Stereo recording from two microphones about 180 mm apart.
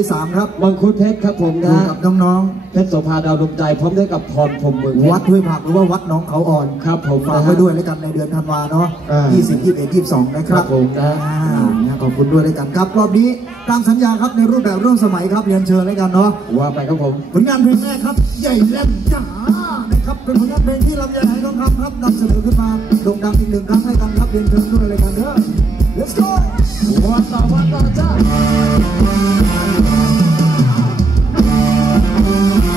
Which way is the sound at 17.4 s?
20° left (ahead or behind).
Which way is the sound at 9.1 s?
20° left (ahead or behind).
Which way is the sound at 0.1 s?
20° left (ahead or behind).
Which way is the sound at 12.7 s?
20° left (ahead or behind).